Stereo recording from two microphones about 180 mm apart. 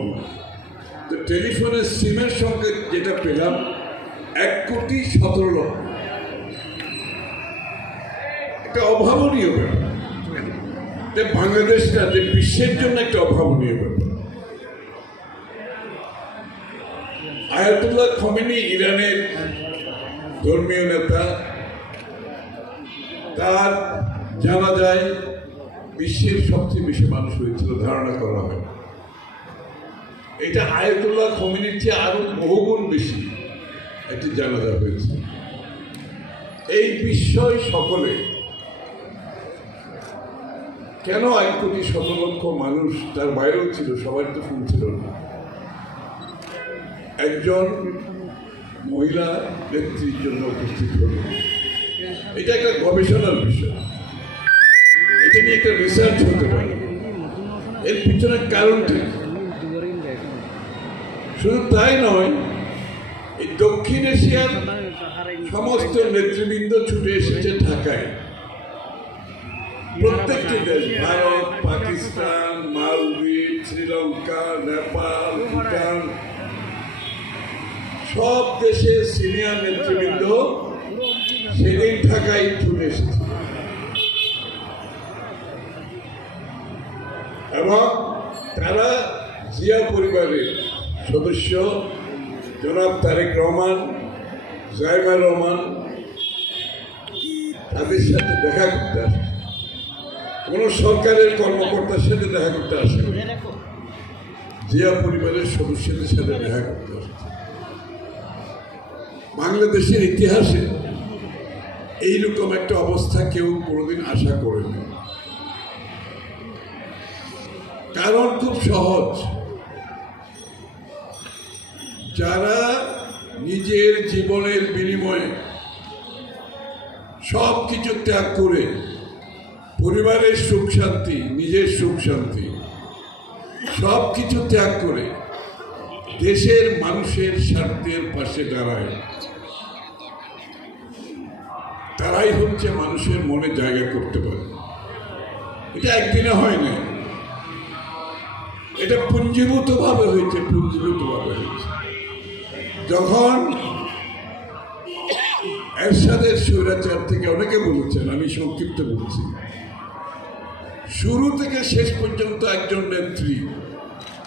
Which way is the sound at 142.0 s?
50° right (ahead or behind).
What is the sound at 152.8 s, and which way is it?
Music, 55° right (ahead or behind).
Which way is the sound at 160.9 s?
55° right (ahead or behind).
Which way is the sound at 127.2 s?
50° right (ahead or behind).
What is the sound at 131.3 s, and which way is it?
A man's voice, 50° right (ahead or behind).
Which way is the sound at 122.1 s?
50° right (ahead or behind).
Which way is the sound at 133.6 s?
45° right (ahead or behind).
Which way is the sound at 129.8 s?
50° right (ahead or behind).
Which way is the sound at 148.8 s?
55° right (ahead or behind).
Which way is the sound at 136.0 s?
50° right (ahead or behind).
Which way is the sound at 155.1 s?
45° right (ahead or behind).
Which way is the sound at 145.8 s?
50° right (ahead or behind).